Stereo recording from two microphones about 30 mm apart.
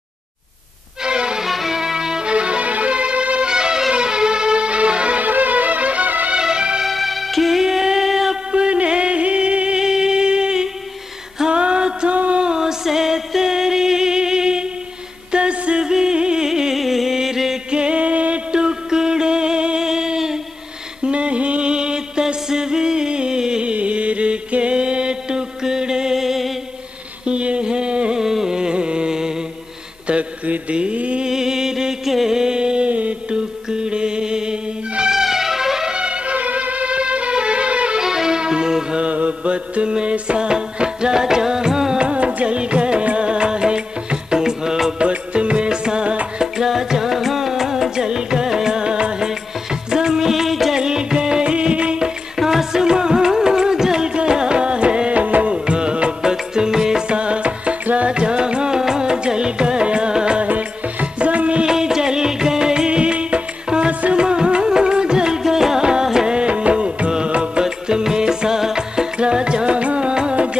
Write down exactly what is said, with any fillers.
तस्वीर के टुकड़े ये हैं तकदीर के टुकड़े। मोहब्बत में सारा जहां जल गया है, मोहब्बत में सारा जहां जल गया है। ज़मीं जल गई, आसमां जल गया है, मोहब्बत में सारा जहां जल गया है। ज़मीं जल गई, आसमां जल गया है, मोहब्बत में सारा जहां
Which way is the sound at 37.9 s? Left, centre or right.
Centre.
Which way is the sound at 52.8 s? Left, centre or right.
Right.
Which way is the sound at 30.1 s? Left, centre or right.
Right.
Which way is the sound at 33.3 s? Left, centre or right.
Right.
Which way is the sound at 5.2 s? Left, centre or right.
Right.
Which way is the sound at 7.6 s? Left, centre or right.
Centre.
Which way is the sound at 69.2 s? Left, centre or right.
Right.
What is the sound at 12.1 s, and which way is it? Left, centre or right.
Music, right.